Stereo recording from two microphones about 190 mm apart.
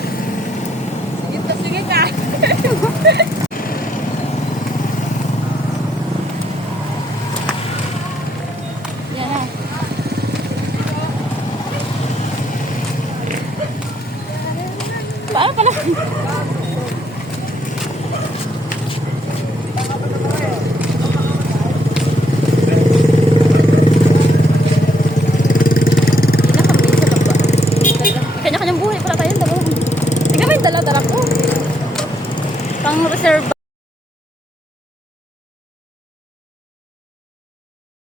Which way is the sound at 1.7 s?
60° right (ahead or behind).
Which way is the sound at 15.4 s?
30° right (ahead or behind).